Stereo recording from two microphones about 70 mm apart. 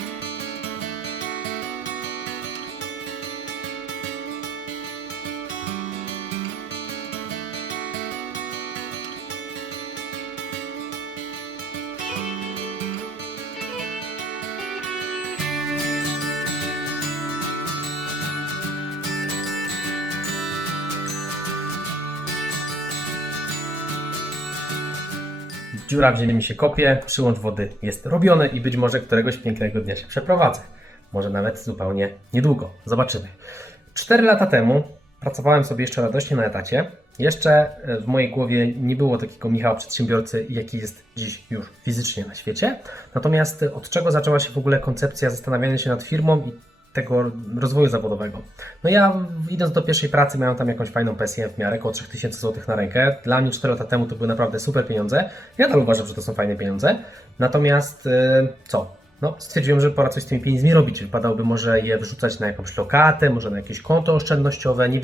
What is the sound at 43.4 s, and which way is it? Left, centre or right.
Speech, right.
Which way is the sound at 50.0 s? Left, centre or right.
Right.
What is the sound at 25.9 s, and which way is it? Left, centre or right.
Speech, right.